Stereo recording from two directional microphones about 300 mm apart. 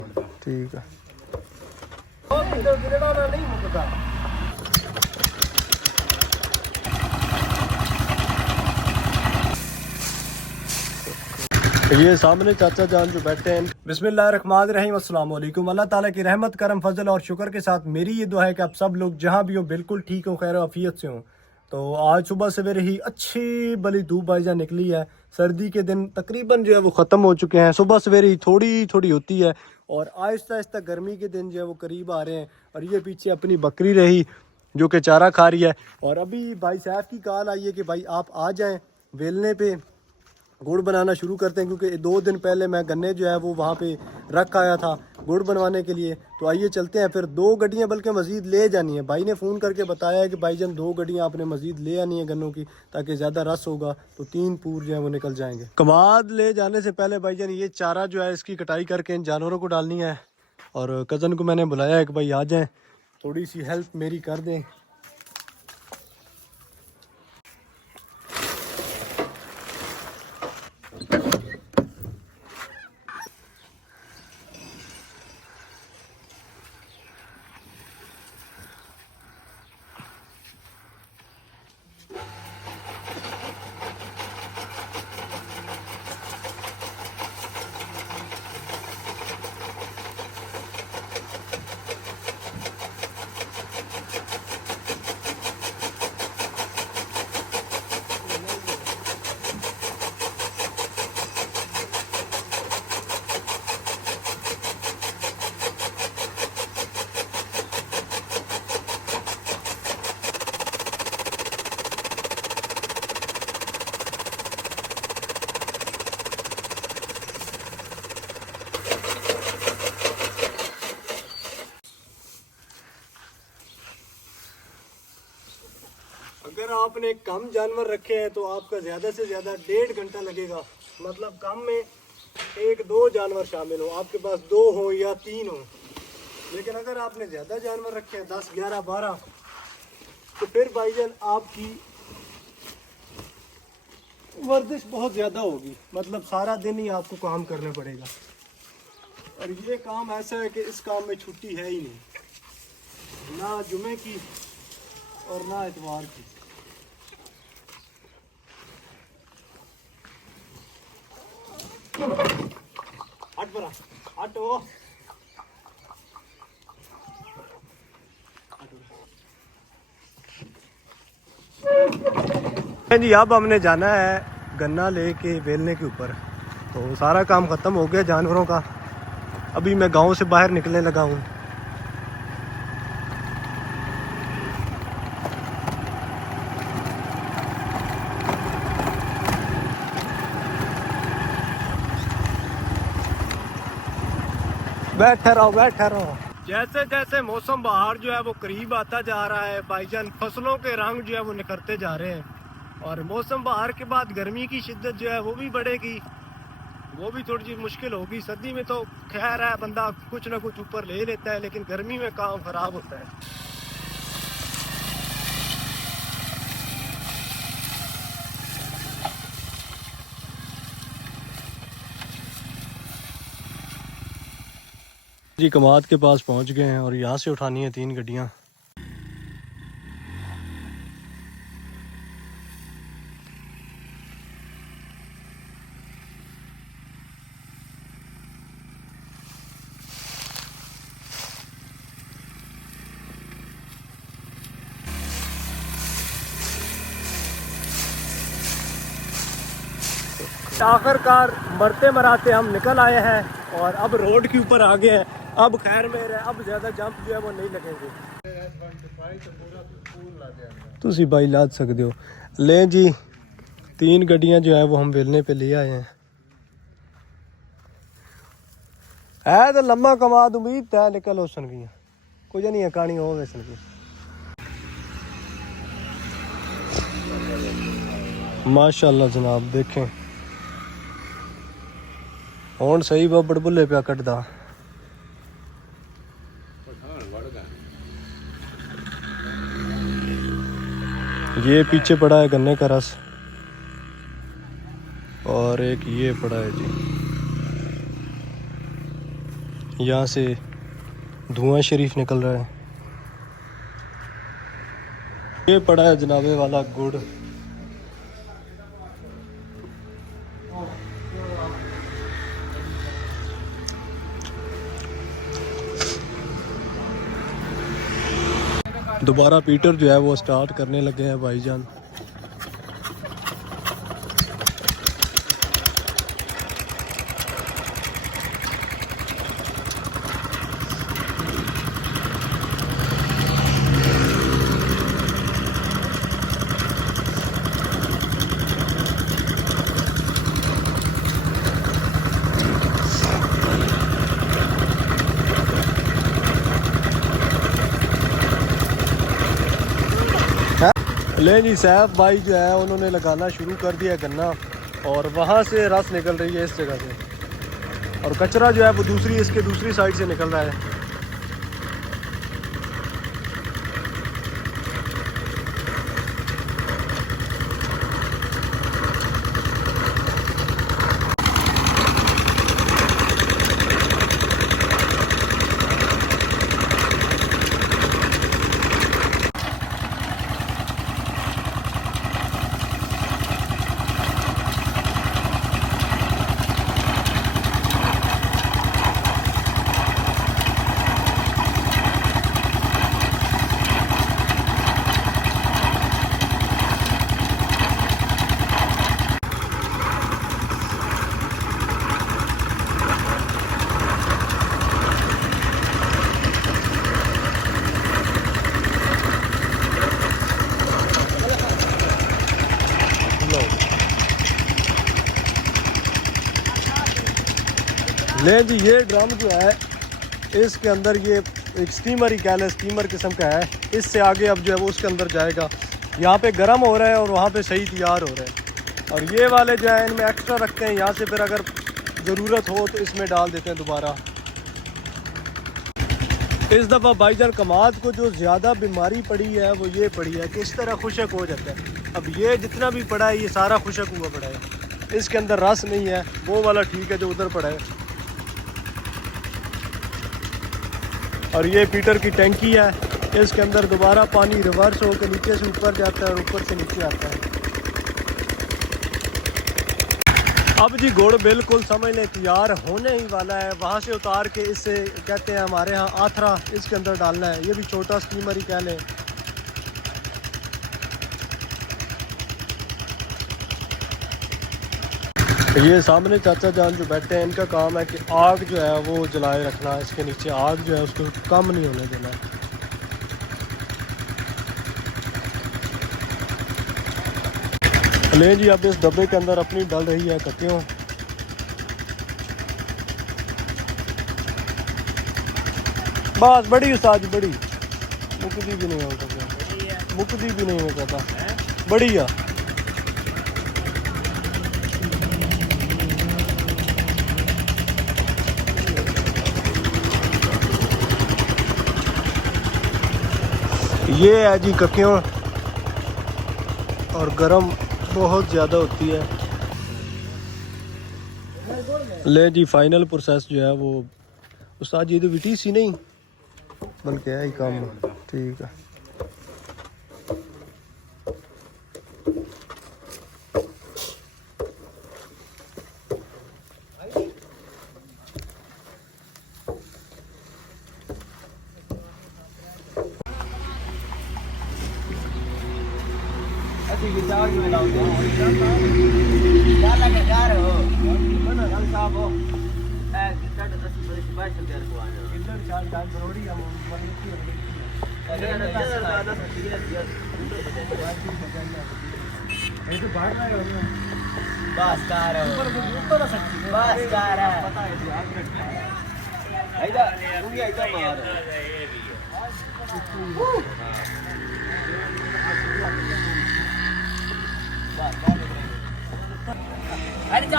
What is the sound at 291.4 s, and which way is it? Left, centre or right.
Speech, centre.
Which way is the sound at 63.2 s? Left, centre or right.
Centre.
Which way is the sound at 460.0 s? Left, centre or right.
Right.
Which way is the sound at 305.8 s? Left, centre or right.
Centre.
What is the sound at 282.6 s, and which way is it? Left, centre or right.
A man's voice, centre.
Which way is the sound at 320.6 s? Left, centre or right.
Left.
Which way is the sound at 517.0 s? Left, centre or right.
Centre.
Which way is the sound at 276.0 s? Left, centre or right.
Right.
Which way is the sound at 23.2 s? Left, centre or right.
Centre.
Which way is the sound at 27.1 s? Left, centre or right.
Centre.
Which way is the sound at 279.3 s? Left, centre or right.
Centre.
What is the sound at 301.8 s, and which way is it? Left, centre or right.
Speech, centre.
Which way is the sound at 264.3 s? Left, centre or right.
Centre.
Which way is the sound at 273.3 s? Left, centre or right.
Left.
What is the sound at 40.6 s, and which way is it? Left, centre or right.
Speech, centre.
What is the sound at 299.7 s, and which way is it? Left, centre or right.
Speech, centre.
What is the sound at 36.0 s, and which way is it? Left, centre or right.
Speech, right.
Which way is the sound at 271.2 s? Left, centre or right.
Centre.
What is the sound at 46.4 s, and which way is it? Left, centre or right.
Speech, centre.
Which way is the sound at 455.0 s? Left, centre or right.
Centre.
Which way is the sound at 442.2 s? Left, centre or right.
Centre.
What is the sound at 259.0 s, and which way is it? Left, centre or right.
Speech, left.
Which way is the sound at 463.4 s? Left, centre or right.
Centre.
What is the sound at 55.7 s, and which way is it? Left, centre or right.
Speech, centre.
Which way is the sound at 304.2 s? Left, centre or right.
Right.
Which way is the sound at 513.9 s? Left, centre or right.
Centre.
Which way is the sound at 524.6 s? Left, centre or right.
Centre.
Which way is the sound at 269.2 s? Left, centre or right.
Centre.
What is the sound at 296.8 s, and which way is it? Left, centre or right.
Vehicle, left.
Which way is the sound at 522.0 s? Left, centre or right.
Centre.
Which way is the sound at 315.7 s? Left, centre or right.
Centre.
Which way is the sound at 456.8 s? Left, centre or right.
Centre.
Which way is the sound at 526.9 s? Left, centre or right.
Centre.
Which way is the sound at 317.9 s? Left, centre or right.
Left.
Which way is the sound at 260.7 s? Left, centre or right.
Centre.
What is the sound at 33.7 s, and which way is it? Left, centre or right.
Speech, centre.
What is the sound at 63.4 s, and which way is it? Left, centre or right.
Speech, centre.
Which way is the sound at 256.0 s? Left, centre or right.
Centre.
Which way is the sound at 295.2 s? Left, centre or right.
Centre.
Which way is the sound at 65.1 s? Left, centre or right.
Centre.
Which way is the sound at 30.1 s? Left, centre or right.
Centre.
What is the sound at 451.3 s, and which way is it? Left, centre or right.
Speech, centre.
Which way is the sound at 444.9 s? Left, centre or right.
Centre.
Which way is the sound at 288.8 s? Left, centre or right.
Right.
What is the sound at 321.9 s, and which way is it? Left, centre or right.
Rub, centre.